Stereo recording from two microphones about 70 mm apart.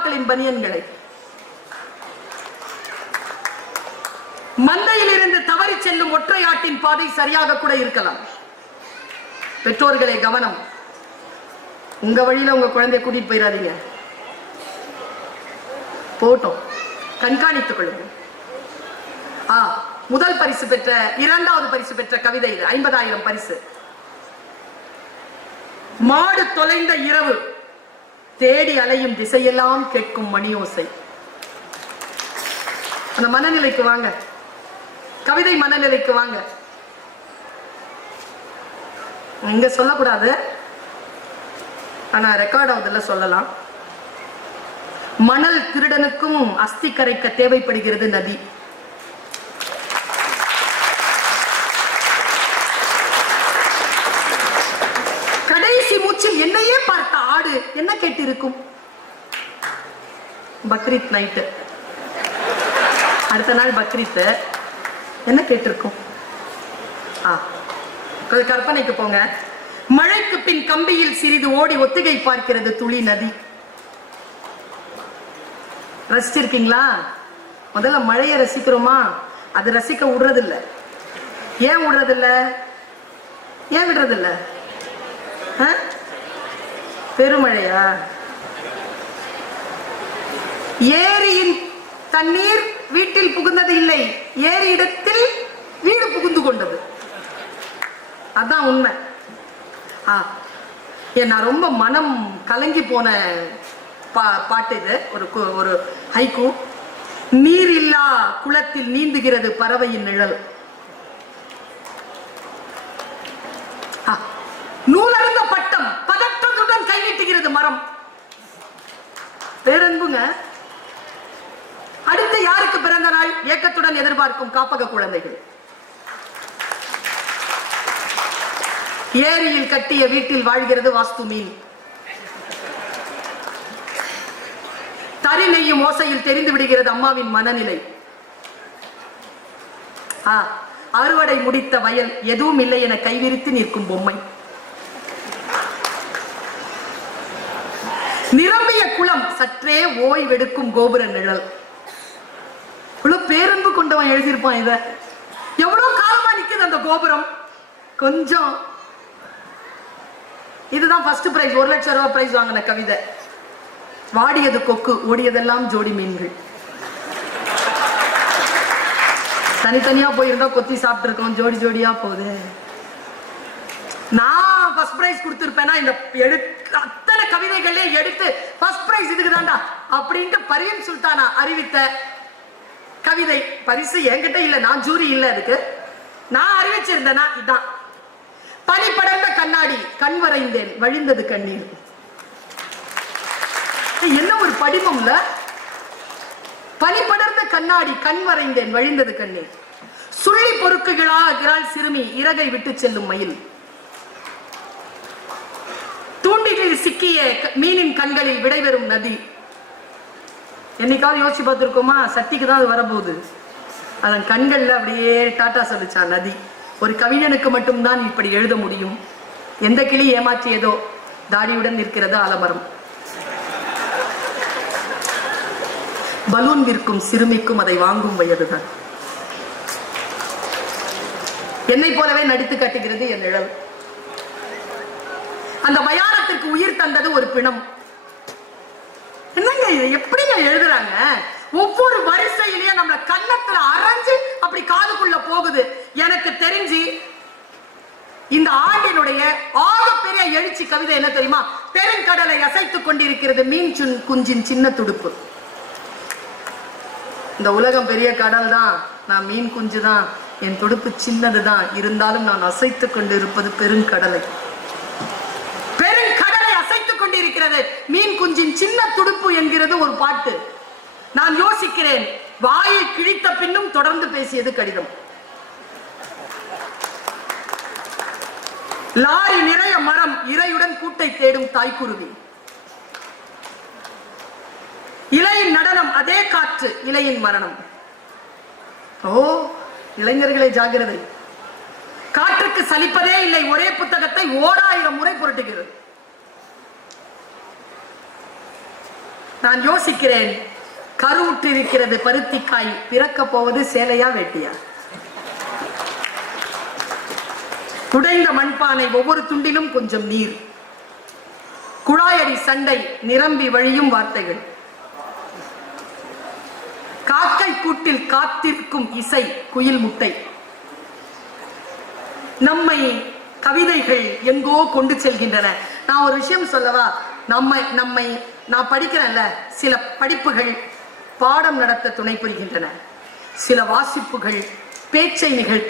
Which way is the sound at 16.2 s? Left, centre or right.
Left.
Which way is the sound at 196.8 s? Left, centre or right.
Left.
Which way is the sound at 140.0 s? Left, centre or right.
Left.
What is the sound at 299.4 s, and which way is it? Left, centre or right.
A woman's voice, left.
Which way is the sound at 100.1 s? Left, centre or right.
Left.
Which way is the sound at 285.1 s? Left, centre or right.
Left.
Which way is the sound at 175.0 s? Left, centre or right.
Left.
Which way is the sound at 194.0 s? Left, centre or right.
Left.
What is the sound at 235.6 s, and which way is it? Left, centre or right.
A man's voice, left.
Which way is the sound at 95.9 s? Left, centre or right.
Left.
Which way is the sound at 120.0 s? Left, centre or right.
Left.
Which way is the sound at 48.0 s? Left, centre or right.
Left.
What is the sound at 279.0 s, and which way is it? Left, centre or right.
A man's voice, left.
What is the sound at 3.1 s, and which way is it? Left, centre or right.
Applause, left.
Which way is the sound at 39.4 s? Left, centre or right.
Left.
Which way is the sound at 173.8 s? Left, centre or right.
Left.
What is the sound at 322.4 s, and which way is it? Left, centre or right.
A man's voice, left.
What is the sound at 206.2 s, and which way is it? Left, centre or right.
A man's voice, left.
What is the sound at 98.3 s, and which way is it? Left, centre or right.
A woman's voice, left.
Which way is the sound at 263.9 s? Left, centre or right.
Left.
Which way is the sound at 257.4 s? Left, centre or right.
Left.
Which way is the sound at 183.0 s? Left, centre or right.
Left.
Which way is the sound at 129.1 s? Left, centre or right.
Left.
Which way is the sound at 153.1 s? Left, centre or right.
Left.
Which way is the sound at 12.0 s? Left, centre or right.
Left.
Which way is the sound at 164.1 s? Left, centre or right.
Left.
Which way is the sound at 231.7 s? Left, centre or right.
Left.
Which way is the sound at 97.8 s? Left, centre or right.
Left.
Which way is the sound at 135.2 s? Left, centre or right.
Left.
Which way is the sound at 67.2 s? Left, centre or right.
Left.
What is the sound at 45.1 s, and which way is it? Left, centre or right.
A man's voice, left.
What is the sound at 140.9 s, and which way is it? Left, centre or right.
A man's voice, left.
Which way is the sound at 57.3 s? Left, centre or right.
Left.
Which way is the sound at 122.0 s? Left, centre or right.
Left.